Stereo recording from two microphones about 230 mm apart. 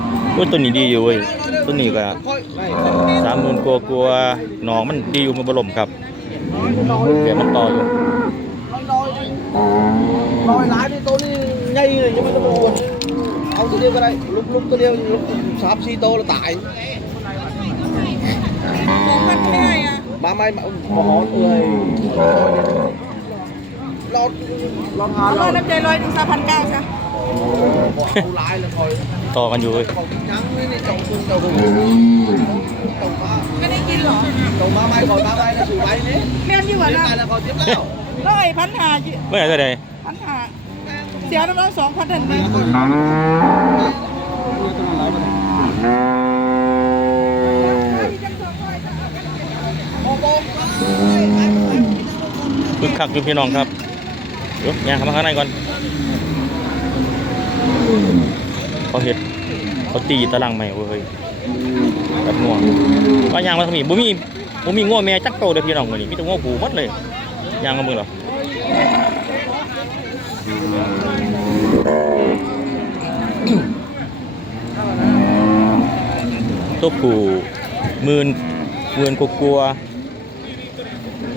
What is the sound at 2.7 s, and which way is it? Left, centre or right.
Speech, left.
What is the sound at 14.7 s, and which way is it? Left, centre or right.
Speech, left.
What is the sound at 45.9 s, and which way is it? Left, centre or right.
Civil defense siren, right.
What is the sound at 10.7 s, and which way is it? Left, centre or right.
Music, centre.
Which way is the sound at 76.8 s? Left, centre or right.
Centre.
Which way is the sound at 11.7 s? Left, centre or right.
Left.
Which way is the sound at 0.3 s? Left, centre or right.
Centre.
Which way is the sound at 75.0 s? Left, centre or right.
Left.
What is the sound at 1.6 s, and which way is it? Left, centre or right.
Speech, centre.